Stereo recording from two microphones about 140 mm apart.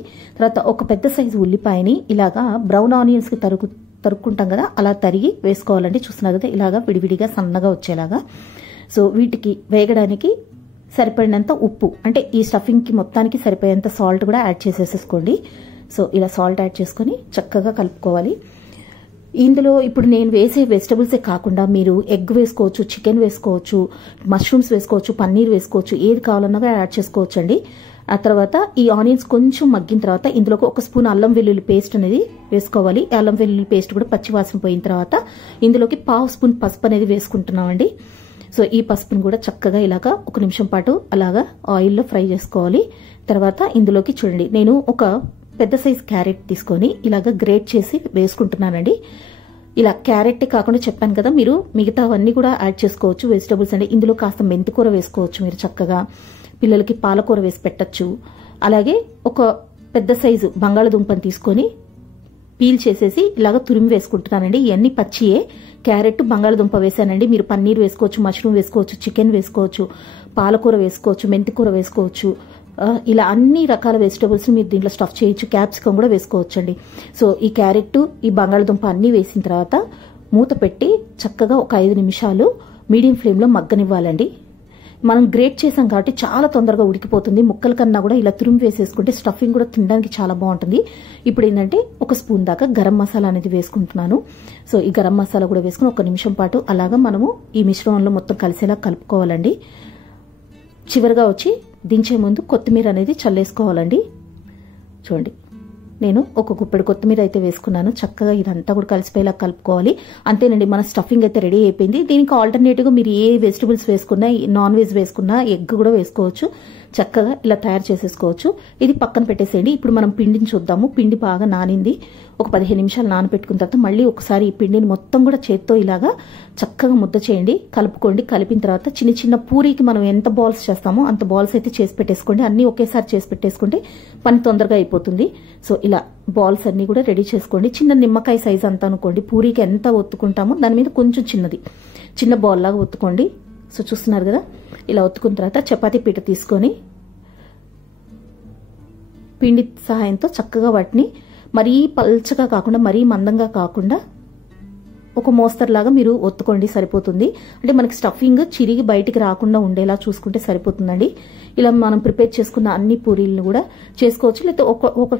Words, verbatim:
తర్వాత ఒక పెద్ద సైజు ఉల్లిపాయని ఇలాగా బ్రౌన్ ఆనియన్స్కి తరుగు తరుక్కుంటాం కదా, అలా తరిగి వేసుకోవాలండి. చూస్తున్నారు కదా, ఇలాగా విడివిడిగా సన్నగా వచ్చేలాగా. సో వీటికి వేగడానికి సరిపడినంత ఉప్పు, అంటే ఈ స్టఫింగ్కి మొత్తానికి సరిపోయేంత సాల్ట్ కూడా యాడ్ చేసేసేసుకోండి. సో ఇలా సాల్ట్ యాడ్ చేసుకొని చక్కగా కలుపుకోవాలి. ఇందులో ఇప్పుడు నేను వేసే వెజిటబుల్సే కాకుండా మీరు ఎగ్ వేసుకోవచ్చు, చికెన్ వేసుకోవచ్చు, మష్రూమ్స్ వేసుకోవచ్చు, పన్నీర్ వేసుకోవచ్చు, ఏది కావాలన్నా యాడ్ చేసుకోవచ్చు అండి. ఆ తర్వాత ఈ ఆనియన్స్ కొంచెం మగ్గిన తర్వాత ఇందులో ఒక స్పూన్ అల్లం వెల్లుల్లి పేస్ట్ అనేది వేసుకోవాలి. అల్లం వెల్లుల్లి పేస్ట్ కూడా పచ్చివాసన పోయిన తర్వాత ఇందులోకి పావు స్పూన్ పసుపు అనేది వేసుకుంటున్నామండి. సో ఈ పసుపును కూడా చక్కగా ఇలాగా ఒక నిమిషం పాటు అలాగా ఆయిల్లో ఫ్రై చేసుకోవాలి. తర్వాత ఇందులోకి చూడండి, నేను ఒక పెద్ద సైజ్ క్యారెట్ తీసుకొని ఇలాగా గ్రేట్ చేసి వేసుకుంటున్నానండి. ఇలా క్యారెట్ కాకుండా చెప్పాను కదా, మీరు మిగతావన్నీ కూడా యాడ్ చేసుకోవచ్చు వెజిటబుల్స్ అండి. ఇందులో కాస్త మెంతికూర వేసుకోవచ్చు, మీరు చక్కగా పిల్లలకి పాలకూర వేసి పెట్టచ్చు. అలాగే ఒక పెద్ద సైజు బంగాళదుంపని తీసుకొని పీల్ చేసేసి ఇలాగ తురిమి వేసుకుంటున్నానండి. ఇవన్నీ పచ్చియే, క్యారెట్ బంగాళదుంప వేసానండి. మీరు పన్నీర్ వేసుకోవచ్చు, మష్రూమ్ వేసుకోవచ్చు, చికెన్ వేసుకోవచ్చు, పాలకూర వేసుకోవచ్చు, మెంతికూర వేసుకోవచ్చు. ఇలా అన్ని రకాల వెజిటబుల్స్ మీరు దీంట్లో స్టఫ్ చేయొచ్చు. క్యాప్సికం కూడా వేసుకోవచ్చు అండి. సో ఈ క్యారెట్, ఈ బంగాళదుంప అన్ని వేసిన తర్వాత మూత పెట్టి చక్కగా ఒక ఐదు నిమిషాలు మీడియం ఫ్లేమ్లో మగ్గనివ్వాలండి. మనం గ్రేట్ చేసాం కాబట్టి చాలా తొందరగా ఉడికిపోతుంది. ముక్కల కన్నా కూడా ఇలా తురుము వేసేసుకుంటే స్టఫింగ్ కూడా తినడానికి చాలా బాగుంటుంది. ఇప్పుడు ఏంటంటే ఒక స్పూన్ దాకా గరం మసాలా అనేది వేసుకుంటున్నాను. సో ఈ గరం మసాలా కూడా వేసుకుని ఒక నిమిషం పాటు అలాగా మనము ఈ మిశ్రమంలో మొత్తం కలిసేలా కలుపుకోవాలండి. చివరిగా వచ్చి దించే ముందు కొత్తిమీర అనేది చల్లేసుకోవాలండి. చూడండి, నేను ఒక గుప్పెడు కొత్తిమీర అయితే వేసుకున్నాను. చక్కగా ఇదంతా కూడా కలిసిపోయేలా కలుపుకోవాలి. అంతేనండి, మన స్టఫింగ్ అయితే రెడీ అయిపోయింది. దీనికి ఆల్టర్నేటివ్గా మీరు ఏ వెజిటబుల్స్ వేసుకున్నా, నాన్ వెజ్ వేసుకున్నా, ఎగ్ కూడా వేసుకోవచ్చు. చక్కగా ఇలా తయారు చేసేసుకోవచ్చు. ఇది పక్కన పెట్టేసేయండి. ఇప్పుడు మనం పిండిని చూద్దాము. పిండి బాగా నానింది. ఒక పదిహేను నిమిషాలు నానబెట్టుకున్న తర్వాత మళ్ళీ ఒకసారి ఈ పిండిని మొత్తం కూడా చేత్తో ఇలాగా చక్కగా ముద్ద చేయండి, కలుపుకోండి. కలిపిన తర్వాత చిన్న చిన్న పూరీకి మనం ఎంత బాల్స్ చేస్తామో అంత బాల్స్ అయితే చేసి పెట్టేసుకోండి. అన్ని ఒకేసారి చేసి పెట్టేసుకుంటే పని తొందరగా అయిపోతుంది. సో ఇలా బాల్స్ అన్ని కూడా రెడీ చేసుకోండి. చిన్న నిమ్మకాయ సైజ్ అంతా అనుకోండి. పూరీకి ఎంత ఒత్తుకుంటామో దాని మీద కొంచెం చిన్నది చిన్న బాల్ లాగా ఒత్తుకోండి. సో చూస్తున్నారు కదా, ఇలా ఒత్తుకున్న తర్వాత చపాతీ పీట తీసుకొని పిండి సహాయంతో చక్కగా వాటిని మరీ పల్చగా కాకుండా మరీ మందంగా కాకుండా ఒక మోస్తరులాగా మీరు ఒత్తుకోండి, సరిపోతుంది. అంటే మనకి స్టఫింగ్ చిరిగి బయటికి రాకుండా ఉండేలా చూసుకుంటే సరిపోతుందండి. ఇలా మనం ప్రిపేర్ చేసుకున్న అన్ని పూరీలను కూడా చేసుకోవచ్చు, లేకపోతే ఒక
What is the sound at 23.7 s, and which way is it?
Speech, 30° left (ahead or behind).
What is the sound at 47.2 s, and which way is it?
A woman's voice, 40° left (ahead or behind).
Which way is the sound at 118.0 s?
35° left (ahead or behind).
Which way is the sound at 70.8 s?
35° left (ahead or behind).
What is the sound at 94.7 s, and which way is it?
Speech, 35° left (ahead or behind).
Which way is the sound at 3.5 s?
40° left (ahead or behind).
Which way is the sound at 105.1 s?
45° left (ahead or behind).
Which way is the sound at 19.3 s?
25° left (ahead or behind).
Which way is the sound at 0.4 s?
30° left (ahead or behind).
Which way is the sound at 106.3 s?
35° left (ahead or behind).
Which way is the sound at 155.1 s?
30° left (ahead or behind).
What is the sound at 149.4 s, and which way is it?
Speech, 35° left (ahead or behind).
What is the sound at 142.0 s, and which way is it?
Speech, 35° left (ahead or behind).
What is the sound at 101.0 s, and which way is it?
Speech, 35° left (ahead or behind).